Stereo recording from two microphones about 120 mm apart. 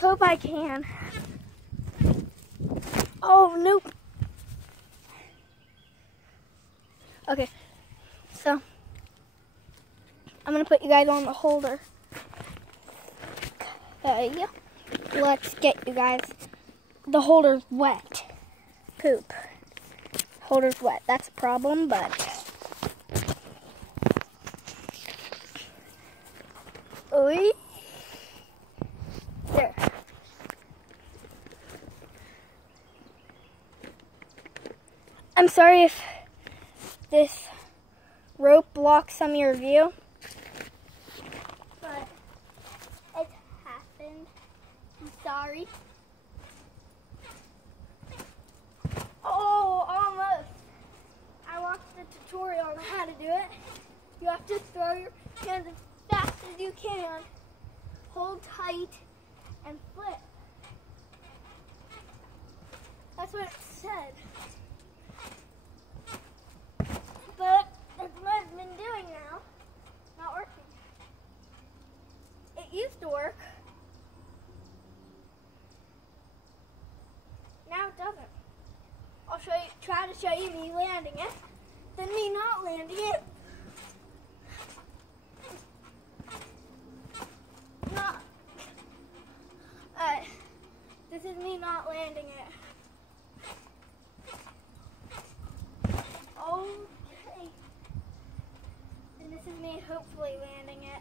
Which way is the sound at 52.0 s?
15° right (ahead or behind).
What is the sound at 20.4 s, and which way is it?
Speech, 25° right (ahead or behind).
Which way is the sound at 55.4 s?
5° right (ahead or behind).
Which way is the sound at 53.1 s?
25° right (ahead or behind).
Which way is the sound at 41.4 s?
50° left (ahead or behind).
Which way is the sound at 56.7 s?
15° left (ahead or behind).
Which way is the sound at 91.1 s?
15° right (ahead or behind).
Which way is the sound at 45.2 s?
15° right (ahead or behind).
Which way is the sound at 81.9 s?
10° right (ahead or behind).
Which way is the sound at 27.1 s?
5° right (ahead or behind).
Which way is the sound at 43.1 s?
5° right (ahead or behind).